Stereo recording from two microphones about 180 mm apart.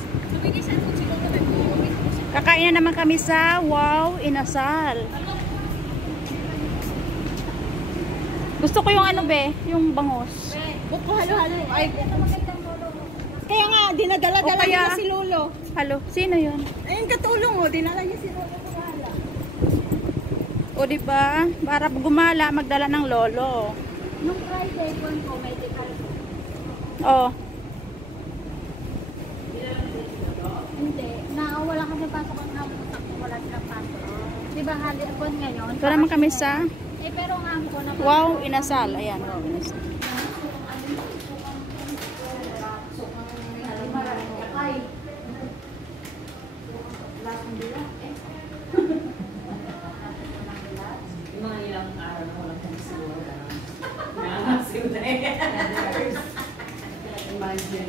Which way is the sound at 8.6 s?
5° right (ahead or behind).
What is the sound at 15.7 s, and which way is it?
A woman's voice, 5° right (ahead or behind).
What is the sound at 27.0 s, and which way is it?
Speech, 5° right (ahead or behind).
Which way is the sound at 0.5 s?
65° right (ahead or behind).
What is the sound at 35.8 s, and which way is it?
Speech, centre (ahead or behind).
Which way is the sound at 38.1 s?
Centre (ahead or behind).